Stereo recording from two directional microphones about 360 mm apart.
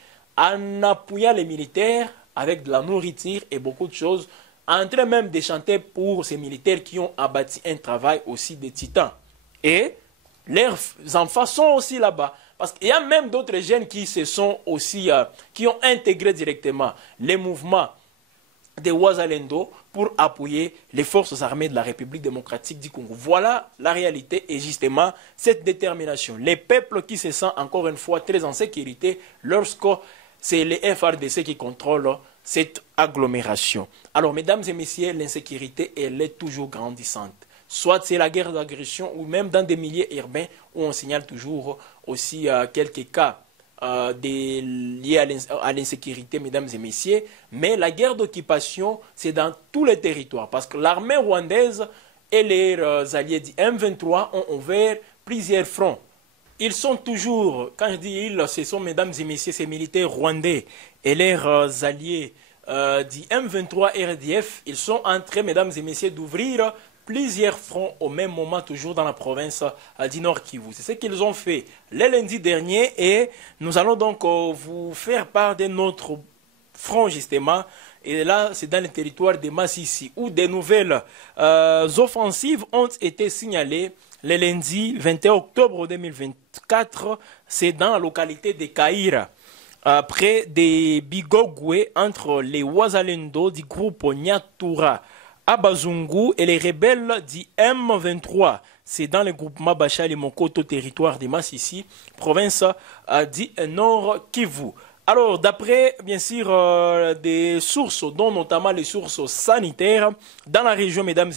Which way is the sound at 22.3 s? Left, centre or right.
Centre.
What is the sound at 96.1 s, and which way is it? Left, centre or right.
Speech, right.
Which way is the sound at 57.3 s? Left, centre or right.
Right.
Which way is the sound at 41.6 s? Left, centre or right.
Centre.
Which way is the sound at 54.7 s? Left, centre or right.
Centre.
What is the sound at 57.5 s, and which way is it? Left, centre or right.
A man's voice, centre.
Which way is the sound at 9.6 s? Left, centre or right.
Centre.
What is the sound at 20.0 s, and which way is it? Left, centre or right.
Speech, centre.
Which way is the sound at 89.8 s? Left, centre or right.
Centre.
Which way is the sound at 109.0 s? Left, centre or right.
Right.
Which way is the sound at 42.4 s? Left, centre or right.
Centre.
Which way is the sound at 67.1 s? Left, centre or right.
Centre.